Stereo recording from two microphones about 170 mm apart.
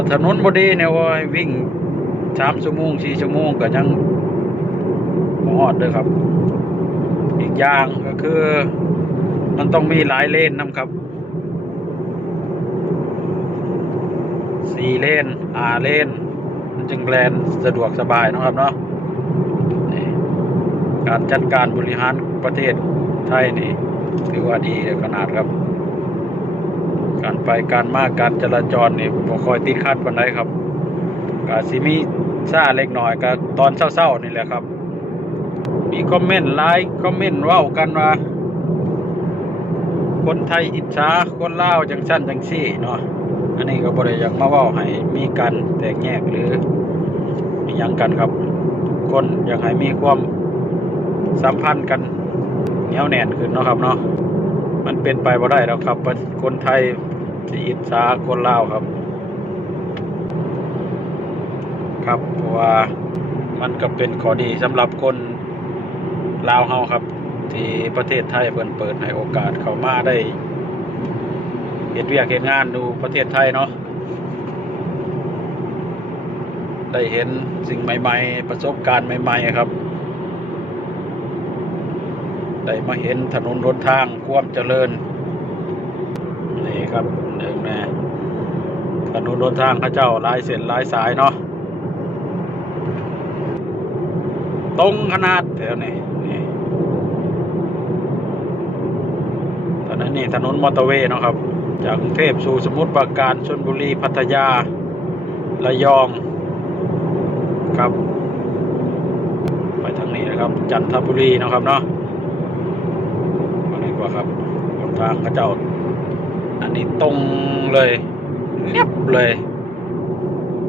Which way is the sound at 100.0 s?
15° right (ahead or behind).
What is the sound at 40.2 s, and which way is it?
Speech, 5° right (ahead or behind).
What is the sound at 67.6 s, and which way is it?
Speech, 25° right (ahead or behind).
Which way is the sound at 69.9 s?
20° right (ahead or behind).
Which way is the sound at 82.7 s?
15° right (ahead or behind).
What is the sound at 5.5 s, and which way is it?
Speech, 10° right (ahead or behind).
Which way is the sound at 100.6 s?
10° right (ahead or behind).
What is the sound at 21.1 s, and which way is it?
Speech, 15° right (ahead or behind).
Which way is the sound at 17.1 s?
20° right (ahead or behind).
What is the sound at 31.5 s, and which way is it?
Speech, 15° right (ahead or behind).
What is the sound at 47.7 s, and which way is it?
Speech, 15° right (ahead or behind).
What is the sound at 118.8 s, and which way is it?
Speech, 25° right (ahead or behind).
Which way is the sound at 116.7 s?
35° right (ahead or behind).